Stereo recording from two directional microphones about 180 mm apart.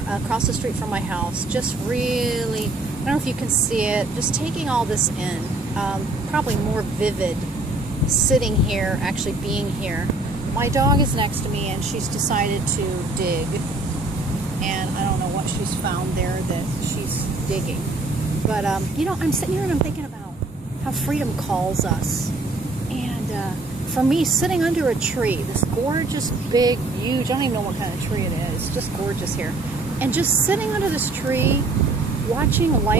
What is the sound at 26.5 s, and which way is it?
Speech, 20° right (ahead or behind).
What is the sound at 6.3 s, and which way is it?
Speech, 5° right (ahead or behind).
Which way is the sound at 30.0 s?
10° right (ahead or behind).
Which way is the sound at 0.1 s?
5° right (ahead or behind).